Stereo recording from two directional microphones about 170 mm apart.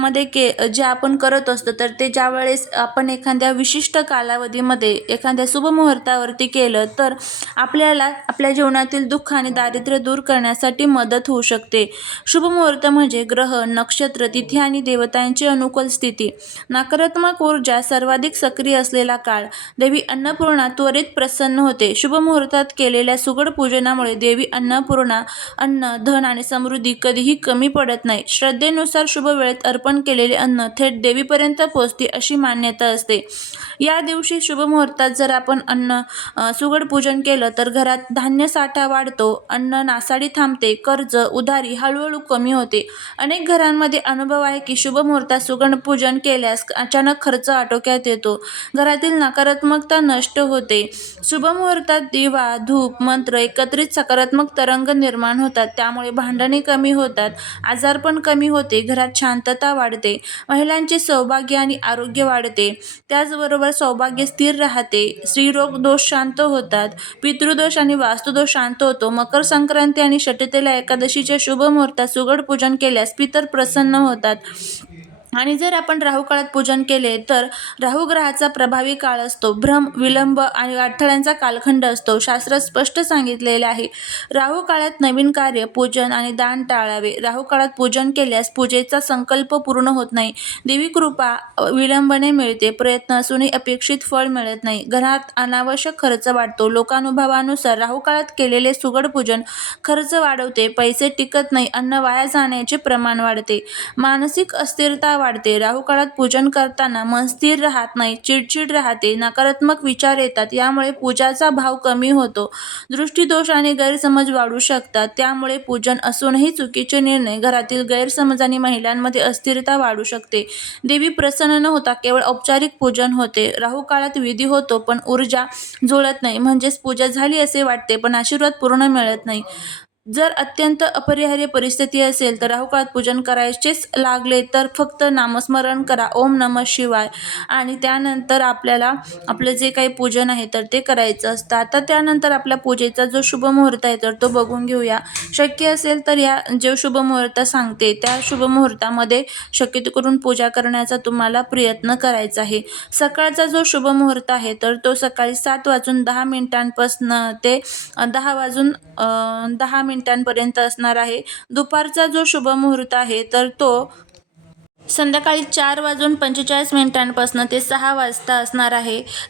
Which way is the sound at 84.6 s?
30° right (ahead or behind).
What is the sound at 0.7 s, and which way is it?
Speech, 25° right (ahead or behind).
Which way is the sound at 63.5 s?
30° right (ahead or behind).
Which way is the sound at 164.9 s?
30° right (ahead or behind).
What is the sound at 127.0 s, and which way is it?
Speech, 25° right (ahead or behind).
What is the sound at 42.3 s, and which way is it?
Speech, 25° right (ahead or behind).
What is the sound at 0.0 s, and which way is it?
Speech, 35° right (ahead or behind).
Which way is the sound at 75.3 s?
30° right (ahead or behind).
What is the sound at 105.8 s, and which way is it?
Speech, 30° right (ahead or behind).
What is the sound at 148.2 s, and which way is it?
Speech, 30° right (ahead or behind).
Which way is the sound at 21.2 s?
30° right (ahead or behind).